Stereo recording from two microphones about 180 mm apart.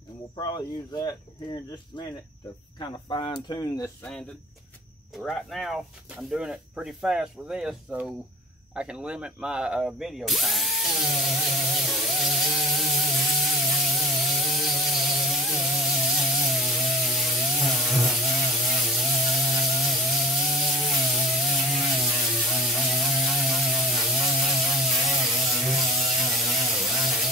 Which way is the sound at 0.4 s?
20° left (ahead or behind).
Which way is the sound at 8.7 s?
5° right (ahead or behind).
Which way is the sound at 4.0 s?
5° left (ahead or behind).